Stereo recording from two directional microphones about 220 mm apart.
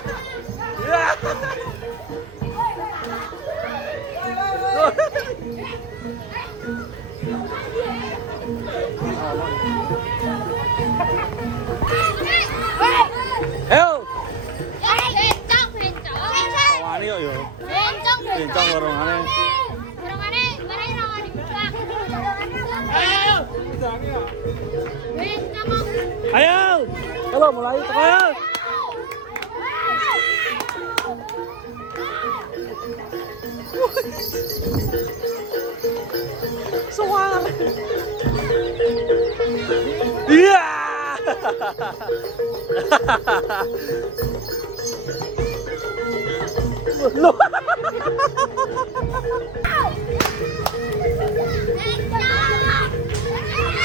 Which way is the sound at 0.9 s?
Centre (ahead or behind).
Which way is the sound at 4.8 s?
5° right (ahead or behind).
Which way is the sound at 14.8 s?
35° left (ahead or behind).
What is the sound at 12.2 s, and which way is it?
Music, 40° left (ahead or behind).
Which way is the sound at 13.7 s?
15° right (ahead or behind).